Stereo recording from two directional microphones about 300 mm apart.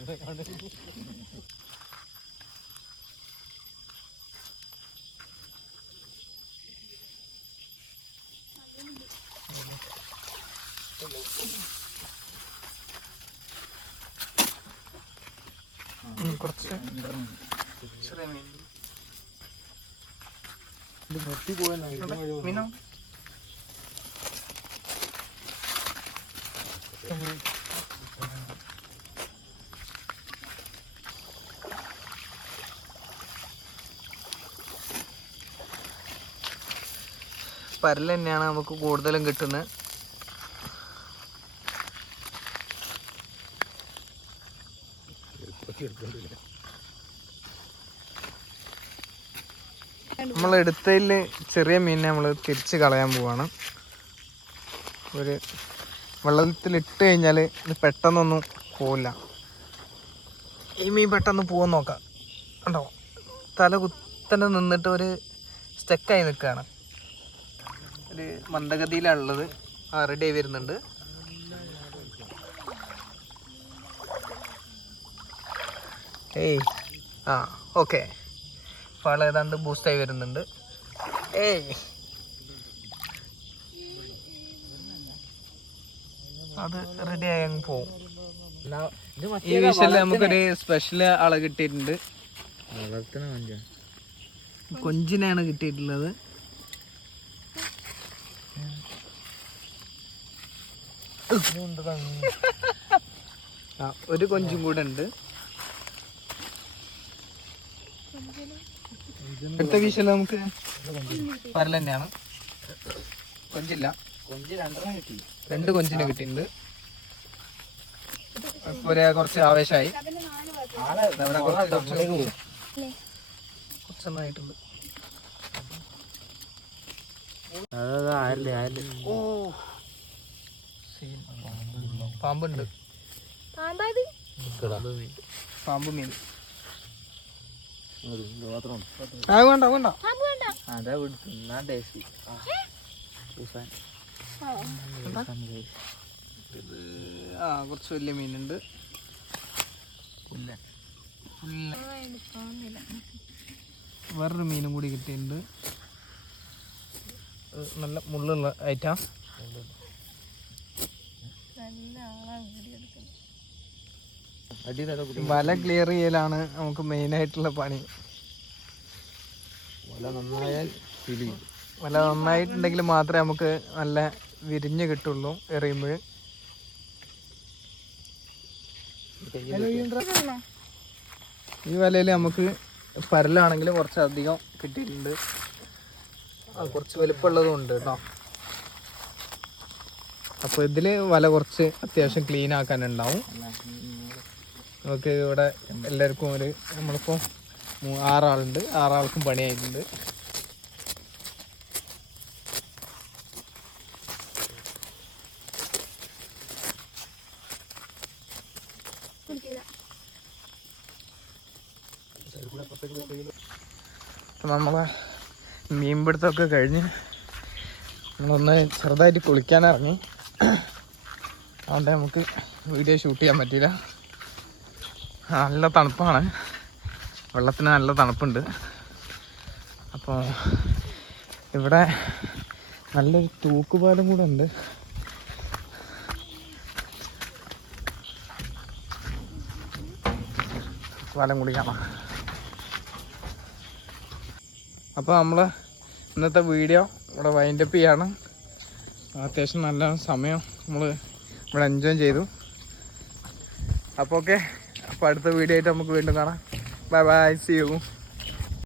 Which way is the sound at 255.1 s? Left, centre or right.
Centre.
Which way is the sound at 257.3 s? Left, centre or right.
Centre.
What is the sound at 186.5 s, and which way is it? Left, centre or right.
Speech, centre.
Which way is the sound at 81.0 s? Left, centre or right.
Centre.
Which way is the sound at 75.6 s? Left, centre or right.
Centre.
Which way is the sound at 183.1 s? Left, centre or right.
Centre.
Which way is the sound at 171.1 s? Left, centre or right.
Centre.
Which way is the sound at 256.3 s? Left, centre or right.
Centre.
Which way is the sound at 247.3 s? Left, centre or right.
Centre.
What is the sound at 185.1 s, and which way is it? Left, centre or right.
Speech, centre.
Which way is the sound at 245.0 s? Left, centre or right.
Left.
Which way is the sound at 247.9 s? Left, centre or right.
Left.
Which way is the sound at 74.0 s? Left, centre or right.
Centre.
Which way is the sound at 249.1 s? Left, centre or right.
Left.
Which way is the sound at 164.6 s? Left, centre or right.
Centre.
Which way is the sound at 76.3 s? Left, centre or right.
Centre.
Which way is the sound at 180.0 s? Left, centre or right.
Centre.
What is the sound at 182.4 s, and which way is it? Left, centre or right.
Cricket, centre.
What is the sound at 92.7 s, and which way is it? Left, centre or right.
Speech, centre.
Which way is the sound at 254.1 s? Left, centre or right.
Right.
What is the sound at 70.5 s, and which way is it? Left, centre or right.
Speech, centre.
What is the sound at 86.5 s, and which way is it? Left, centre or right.
Cricket, centre.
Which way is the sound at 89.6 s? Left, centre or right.
Centre.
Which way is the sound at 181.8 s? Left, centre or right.
Centre.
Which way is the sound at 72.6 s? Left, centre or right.
Centre.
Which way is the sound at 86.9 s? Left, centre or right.
Centre.